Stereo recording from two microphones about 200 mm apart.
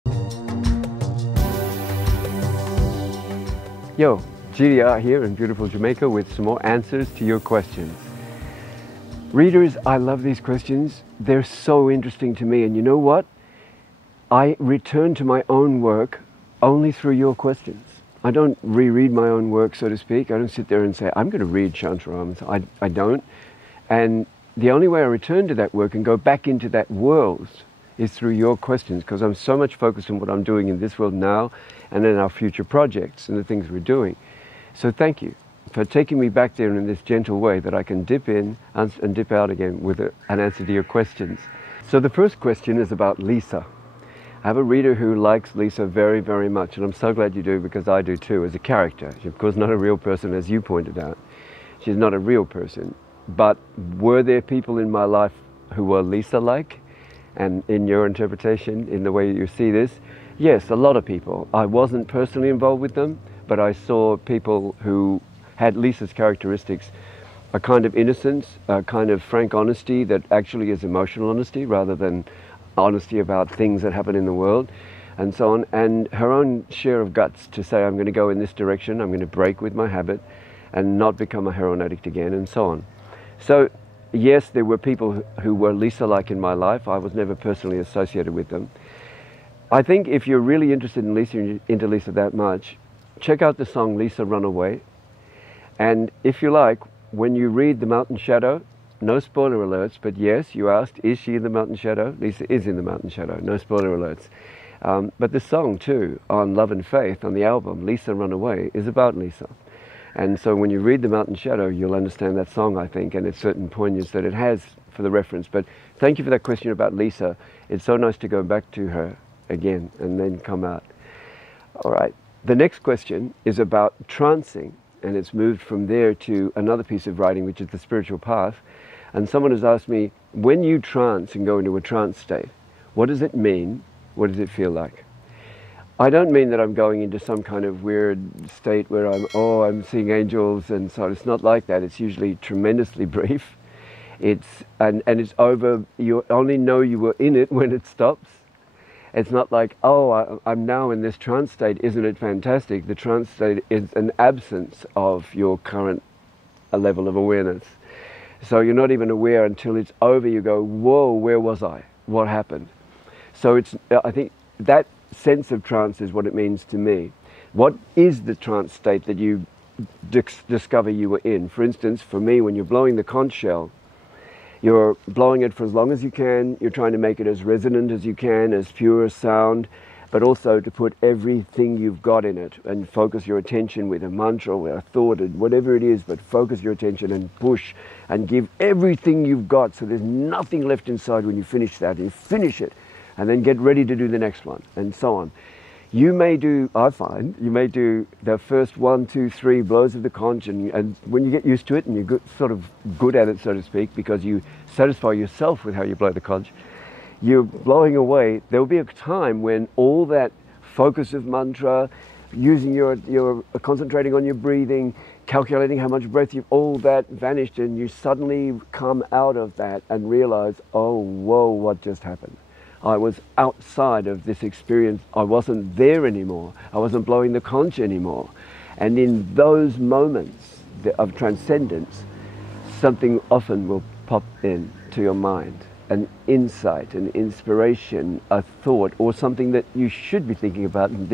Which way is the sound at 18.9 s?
15° right (ahead or behind).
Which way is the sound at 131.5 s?
5° right (ahead or behind).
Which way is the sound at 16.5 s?
5° left (ahead or behind).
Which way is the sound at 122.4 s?
Centre (ahead or behind).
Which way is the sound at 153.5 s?
5° right (ahead or behind).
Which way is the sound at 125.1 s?
5° right (ahead or behind).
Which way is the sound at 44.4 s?
Centre (ahead or behind).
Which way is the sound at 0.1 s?
Centre (ahead or behind).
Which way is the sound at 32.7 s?
5° left (ahead or behind).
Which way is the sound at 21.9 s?
5° left (ahead or behind).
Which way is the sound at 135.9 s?
Centre (ahead or behind).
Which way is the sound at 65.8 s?
5° right (ahead or behind).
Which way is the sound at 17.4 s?
15° right (ahead or behind).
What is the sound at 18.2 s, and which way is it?
Speech, centre (ahead or behind).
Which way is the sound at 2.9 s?
Centre (ahead or behind).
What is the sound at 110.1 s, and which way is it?
Speech, 5° right (ahead or behind).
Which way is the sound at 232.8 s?
Centre (ahead or behind).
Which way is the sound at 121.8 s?
10° left (ahead or behind).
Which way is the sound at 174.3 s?
5° right (ahead or behind).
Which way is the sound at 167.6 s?
5° right (ahead or behind).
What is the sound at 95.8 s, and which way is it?
Speech, 5° right (ahead or behind).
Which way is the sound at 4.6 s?
5° left (ahead or behind).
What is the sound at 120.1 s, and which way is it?
Speech, 5° left (ahead or behind).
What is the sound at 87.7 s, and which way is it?
Speech, 5° right (ahead or behind).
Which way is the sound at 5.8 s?
Centre (ahead or behind).